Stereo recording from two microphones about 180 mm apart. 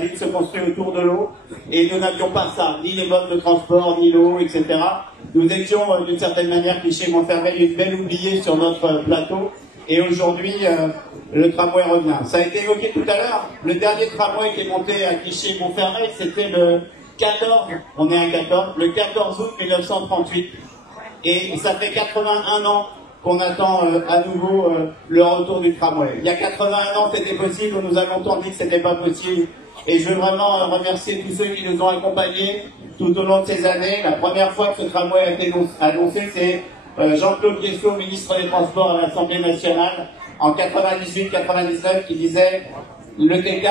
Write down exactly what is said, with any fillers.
ville se construit autour de l'eau, et nous n'avions pas ça, ni les modes de transport, ni l'eau, et cetera. Nous étions euh, d'une certaine manière, Clichy-Montfermeil, une belle oubliée sur notre euh, plateau, et aujourd'hui, euh, le tramway revient. Ça a été évoqué tout à l'heure, le dernier tramway qui est monté à Clichy-Montfermeil, c'était le quatorze, on est à quatorze, le quatorze août mille neuf cent trente-huit, et ça fait quatre-vingt-un ans qu'on attend euh, à nouveau euh, le retour du tramway. Il y a quatre-vingt-un ans, c'était possible, on nous a longtemps dit que c'était pas possible. Et je veux vraiment euh, remercier tous ceux qui nous ont accompagnés tout au long de ces années. La première fois que ce tramway a été annoncé, c'est euh, Jean-Claude Guesseau, ministre des Transports à l'Assemblée nationale, en quatre-vingt-dix-huit quatre-vingt-dix-neuf, qui disait le T K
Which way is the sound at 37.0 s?
30° left (ahead or behind).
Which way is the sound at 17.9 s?
20° left (ahead or behind).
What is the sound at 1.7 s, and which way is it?
A man's voice, 15° left (ahead or behind).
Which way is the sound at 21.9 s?
20° left (ahead or behind).